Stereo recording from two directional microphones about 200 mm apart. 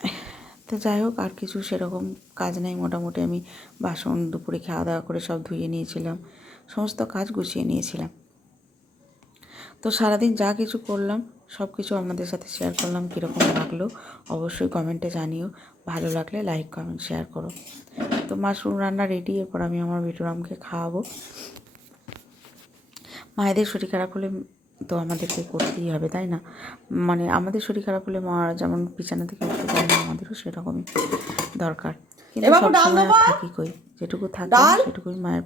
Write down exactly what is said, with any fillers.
তো যাই হোক, আর কিছু সেরকম কাজ নেই। মোটামুটি আমি বাসন দুপুরে খাওয়া দাওয়া করে সব ধুয়ে নিয়েছিলাম, সমস্ত কাজ গুছিয়ে নিয়েছিলাম। তো সারাদিন যা কিছু করলাম সব কিছু আপনাদের সাথে শেয়ার করলাম। কীরকম লাগলো অবশ্যই কমেন্টে জানিও, ভালো লাগলে লাইক কমেন্ট শেয়ার করো। তো মাশরুম রান্না রেডি, এরপর আমি আমার বিটুরামকে খাওয়াবো। মায়েদের শরীর খারাপ হলে তো আমাদেরকে করতেই হবে, তাই না? মানে আমাদের শরীর খারাপ হলে মা যেমন বিছানা থেকে উঠতে পারে না, আমাদেরও সেরকমই দরকার। কিন্তু সব সময় থাকি কই, যেটুকু থাকে সেটুকুই মায়ের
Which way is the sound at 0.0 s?
5° right (ahead or behind).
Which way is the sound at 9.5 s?
5° right (ahead or behind).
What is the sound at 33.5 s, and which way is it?
Speech, 5° right (ahead or behind).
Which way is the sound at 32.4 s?
20° right (ahead or behind).